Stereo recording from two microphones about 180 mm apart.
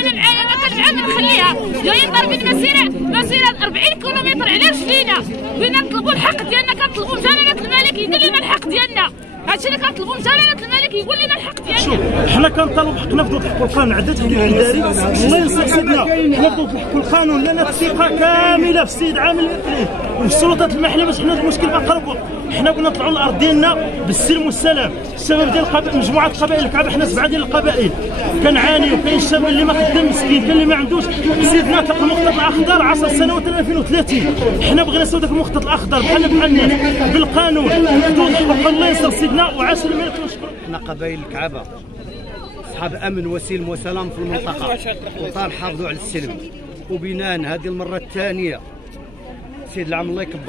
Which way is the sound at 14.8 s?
35° right (ahead or behind).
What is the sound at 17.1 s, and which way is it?
A man's voice, 20° right (ahead or behind).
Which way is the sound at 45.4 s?
10° right (ahead or behind).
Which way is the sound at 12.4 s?
10° right (ahead or behind).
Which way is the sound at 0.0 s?
15° right (ahead or behind).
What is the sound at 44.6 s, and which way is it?
Speech, 55° right (ahead or behind).